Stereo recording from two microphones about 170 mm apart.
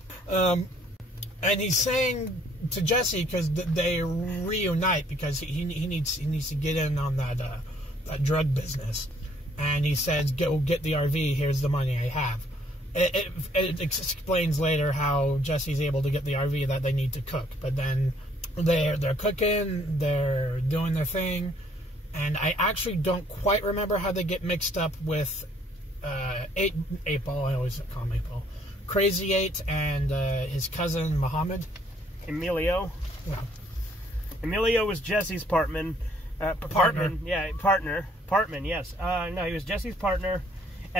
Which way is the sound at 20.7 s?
40° left (ahead or behind).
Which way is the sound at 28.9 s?
40° left (ahead or behind).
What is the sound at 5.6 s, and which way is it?
A man's voice, 45° left (ahead or behind).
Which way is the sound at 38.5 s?
5° right (ahead or behind).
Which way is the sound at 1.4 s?
45° left (ahead or behind).